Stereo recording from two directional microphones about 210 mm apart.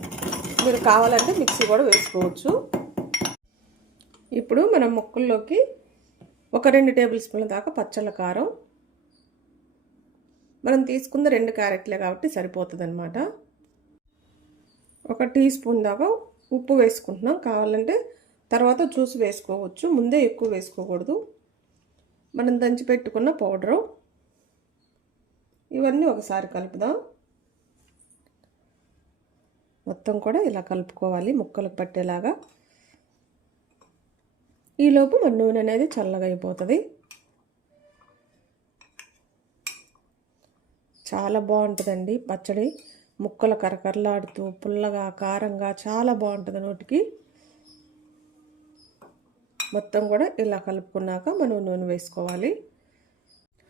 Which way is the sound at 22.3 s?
50° right (ahead or behind).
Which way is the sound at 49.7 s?
45° right (ahead or behind).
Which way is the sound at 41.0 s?
40° right (ahead or behind).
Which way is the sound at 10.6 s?
45° right (ahead or behind).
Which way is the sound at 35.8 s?
40° right (ahead or behind).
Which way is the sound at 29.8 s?
40° right (ahead or behind).